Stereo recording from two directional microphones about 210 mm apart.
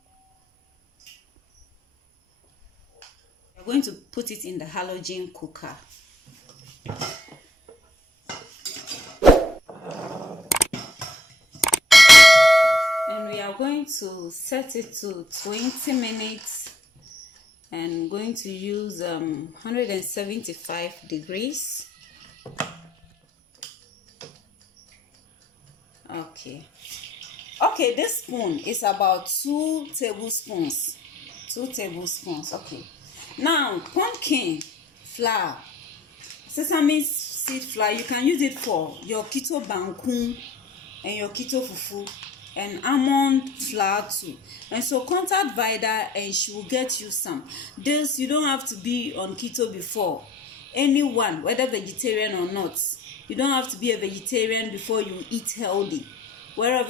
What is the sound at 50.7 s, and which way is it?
Speech, 55° left (ahead or behind).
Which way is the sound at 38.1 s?
55° left (ahead or behind).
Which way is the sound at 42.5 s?
50° left (ahead or behind).